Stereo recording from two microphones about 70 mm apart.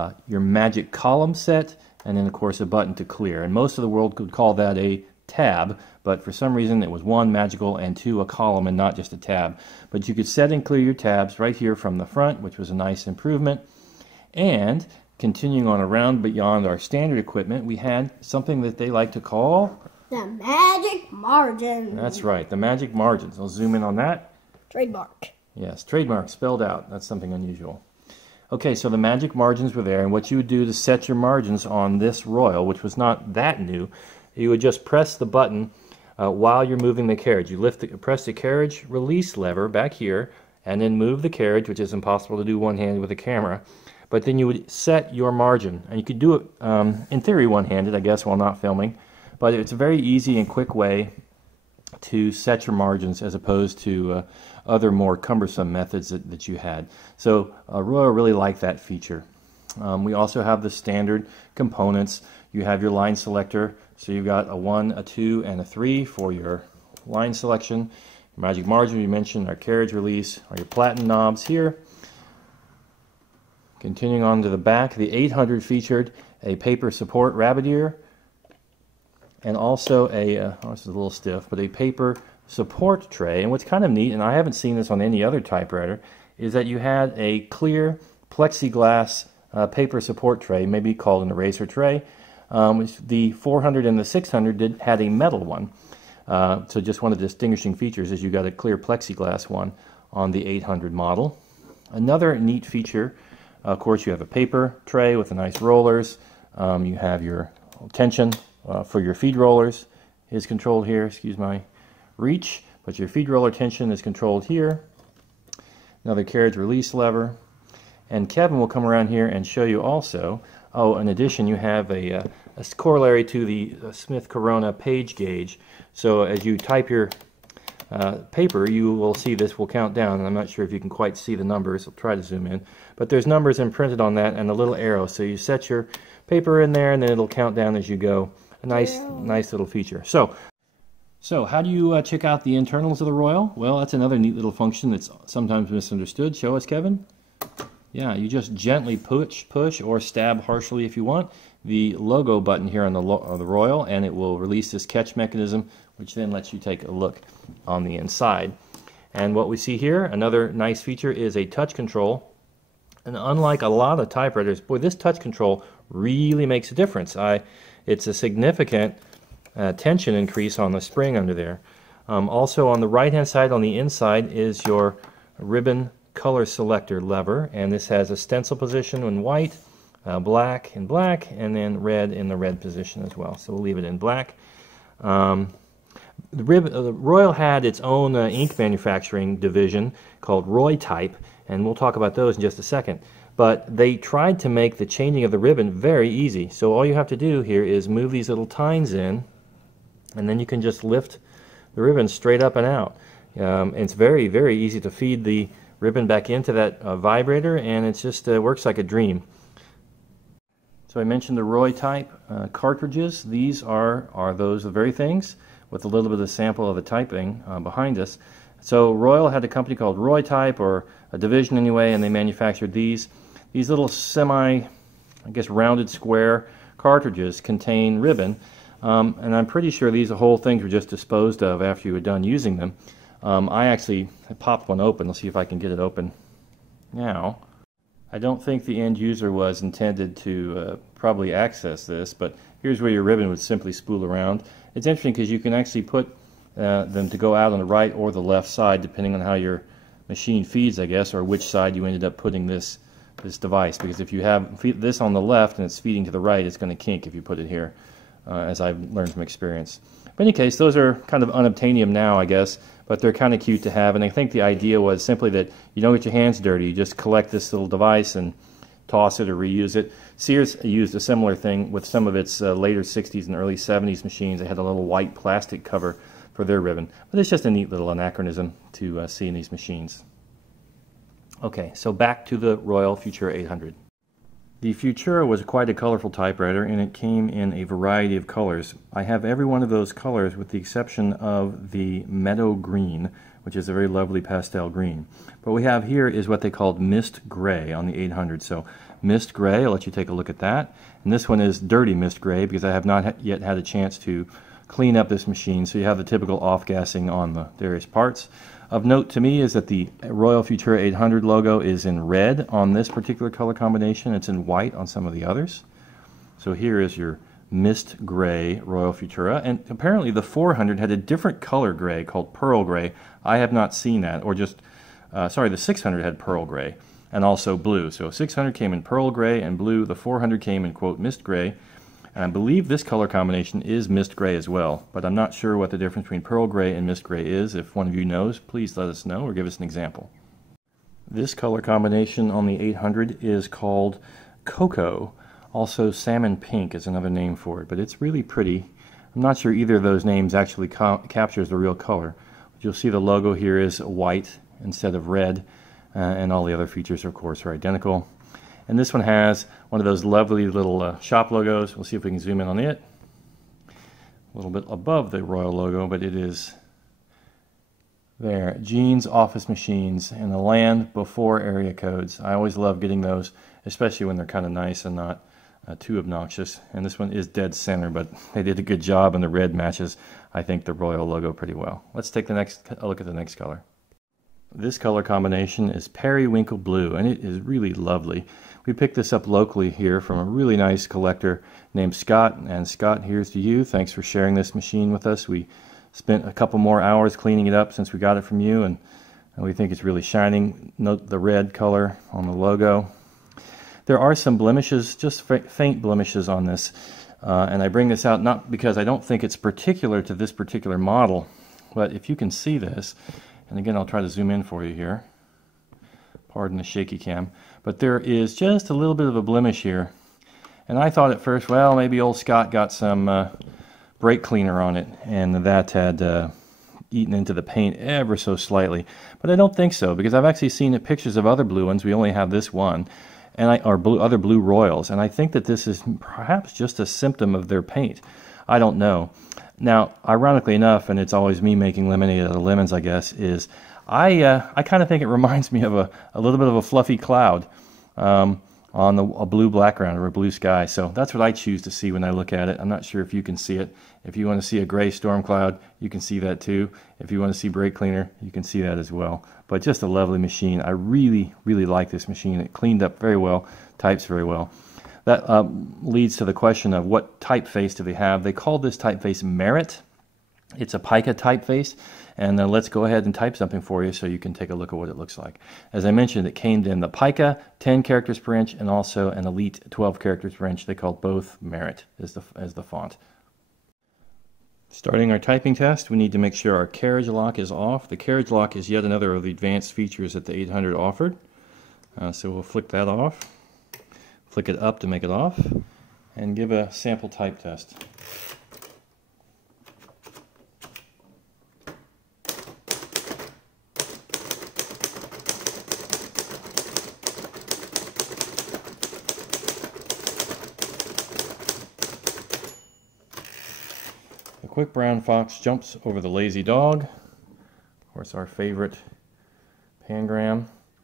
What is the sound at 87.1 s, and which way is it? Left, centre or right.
Speech, right.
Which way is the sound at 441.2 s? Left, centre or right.
Right.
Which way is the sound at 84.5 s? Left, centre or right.
Right.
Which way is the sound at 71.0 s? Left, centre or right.
Right.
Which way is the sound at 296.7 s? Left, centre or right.
Centre.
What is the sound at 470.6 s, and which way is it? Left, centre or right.
Speech, centre.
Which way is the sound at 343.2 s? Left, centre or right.
Centre.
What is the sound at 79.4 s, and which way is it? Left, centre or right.
Speech, right.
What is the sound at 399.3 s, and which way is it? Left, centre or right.
Speech, right.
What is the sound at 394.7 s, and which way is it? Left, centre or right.
Speech, right.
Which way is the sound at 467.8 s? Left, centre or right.
Centre.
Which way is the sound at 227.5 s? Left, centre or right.
Right.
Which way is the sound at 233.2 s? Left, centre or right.
Right.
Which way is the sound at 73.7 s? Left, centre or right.
Right.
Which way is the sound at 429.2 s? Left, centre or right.
Left.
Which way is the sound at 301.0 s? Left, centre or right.
Right.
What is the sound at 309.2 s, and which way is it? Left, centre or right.
Speech, centre.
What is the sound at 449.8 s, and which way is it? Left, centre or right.
Speech, right.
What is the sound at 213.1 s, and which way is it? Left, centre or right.
Speech, right.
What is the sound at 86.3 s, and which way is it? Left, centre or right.
Speech, centre.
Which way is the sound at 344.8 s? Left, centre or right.
Centre.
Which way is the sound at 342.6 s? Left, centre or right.
Left.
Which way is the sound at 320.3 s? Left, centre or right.
Centre.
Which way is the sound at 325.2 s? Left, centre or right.
Centre.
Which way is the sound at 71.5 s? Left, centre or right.
Right.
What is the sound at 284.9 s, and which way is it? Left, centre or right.
Speech, left.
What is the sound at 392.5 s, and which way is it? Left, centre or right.
Speech, right.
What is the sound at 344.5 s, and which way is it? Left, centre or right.
Speech, left.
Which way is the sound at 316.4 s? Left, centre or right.
Right.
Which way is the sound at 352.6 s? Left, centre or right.
Right.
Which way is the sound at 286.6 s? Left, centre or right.
Centre.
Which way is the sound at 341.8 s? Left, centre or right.
Left.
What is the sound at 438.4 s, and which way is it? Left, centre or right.
Speech, centre.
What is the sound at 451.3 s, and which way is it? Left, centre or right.
Speech, centre.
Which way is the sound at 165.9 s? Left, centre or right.
Centre.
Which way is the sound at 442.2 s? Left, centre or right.
Right.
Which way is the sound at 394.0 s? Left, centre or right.
Right.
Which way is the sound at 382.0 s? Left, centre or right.
Centre.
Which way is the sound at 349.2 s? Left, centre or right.
Centre.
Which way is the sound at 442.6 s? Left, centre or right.
Right.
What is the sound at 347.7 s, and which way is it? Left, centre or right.
Speech, right.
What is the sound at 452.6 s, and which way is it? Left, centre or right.
Speech, centre.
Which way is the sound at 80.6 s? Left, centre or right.
Right.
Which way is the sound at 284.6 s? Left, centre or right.
Centre.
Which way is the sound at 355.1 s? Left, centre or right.
Centre.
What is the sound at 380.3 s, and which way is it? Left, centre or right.
Speech, right.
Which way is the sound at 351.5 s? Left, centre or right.
Right.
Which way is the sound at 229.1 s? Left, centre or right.
Right.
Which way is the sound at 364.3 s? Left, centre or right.
Centre.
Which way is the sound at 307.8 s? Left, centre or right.
Right.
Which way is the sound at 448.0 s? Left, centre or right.
Right.